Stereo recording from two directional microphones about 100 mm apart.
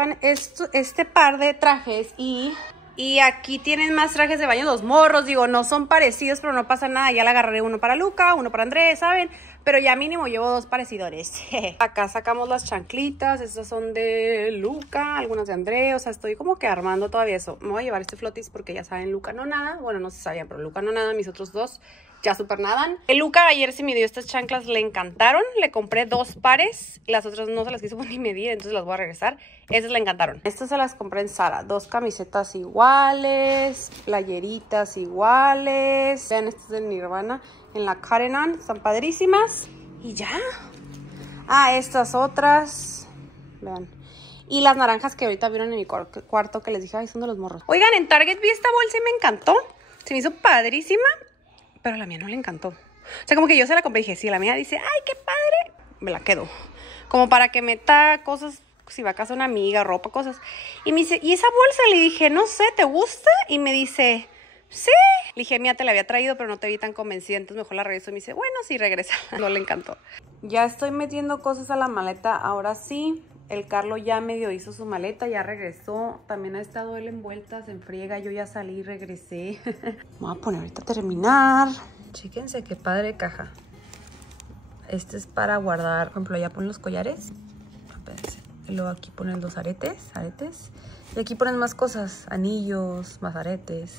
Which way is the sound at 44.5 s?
40° right (ahead or behind).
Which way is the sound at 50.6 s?
20° left (ahead or behind).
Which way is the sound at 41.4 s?
30° right (ahead or behind).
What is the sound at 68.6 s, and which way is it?
Speech, 30° left (ahead or behind).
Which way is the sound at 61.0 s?
25° left (ahead or behind).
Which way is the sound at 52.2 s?
50° right (ahead or behind).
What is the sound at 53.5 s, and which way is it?
Speech, 40° right (ahead or behind).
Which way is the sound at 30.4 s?
25° right (ahead or behind).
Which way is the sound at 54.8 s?
20° left (ahead or behind).